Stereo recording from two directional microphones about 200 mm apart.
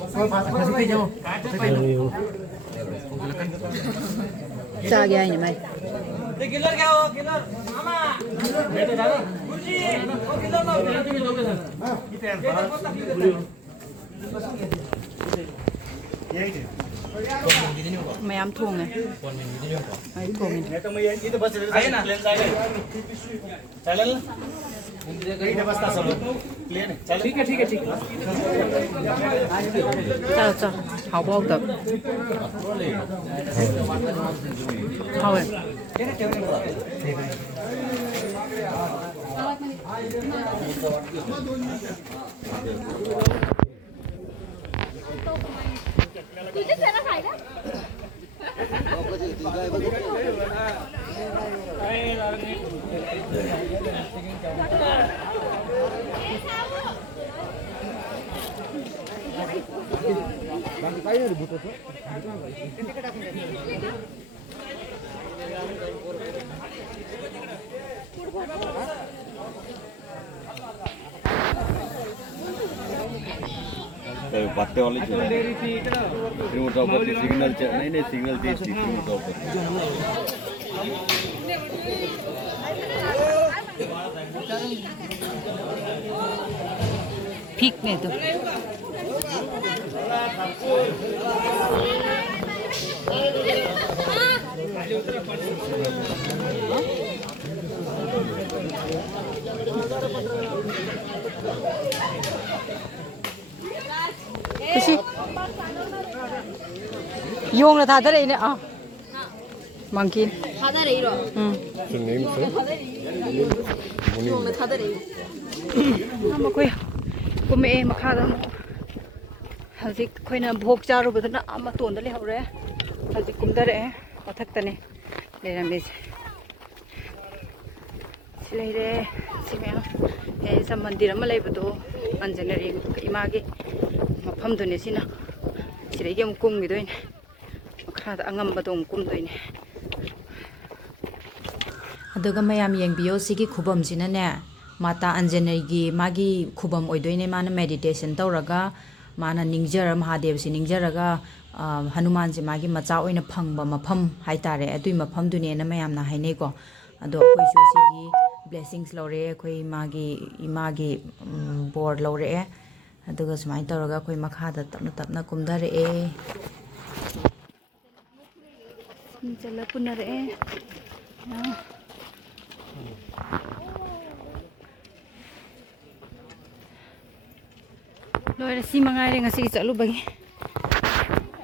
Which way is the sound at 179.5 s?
5° left (ahead or behind).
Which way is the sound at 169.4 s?
10° left (ahead or behind).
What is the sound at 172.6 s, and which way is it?
Pigeon, 30° left (ahead or behind).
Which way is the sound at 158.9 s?
5° left (ahead or behind).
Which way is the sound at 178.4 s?
10° right (ahead or behind).